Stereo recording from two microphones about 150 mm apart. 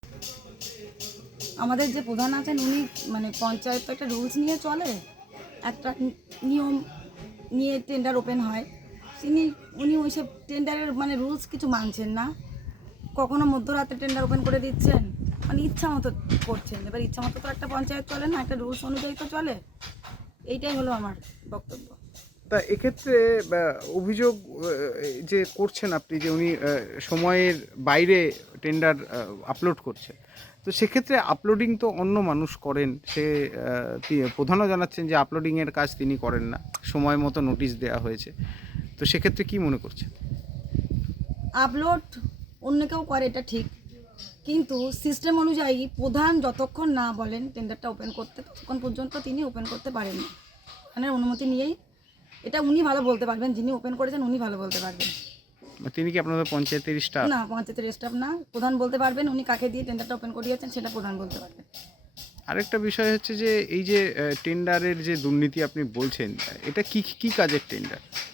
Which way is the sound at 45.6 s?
35° right (ahead or behind).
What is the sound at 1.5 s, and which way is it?
Speech, 30° right (ahead or behind).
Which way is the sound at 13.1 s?
20° right (ahead or behind).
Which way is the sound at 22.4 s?
15° left (ahead or behind).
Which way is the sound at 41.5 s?
30° right (ahead or behind).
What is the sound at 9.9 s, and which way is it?
Speech, 40° right (ahead or behind).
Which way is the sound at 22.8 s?
15° left (ahead or behind).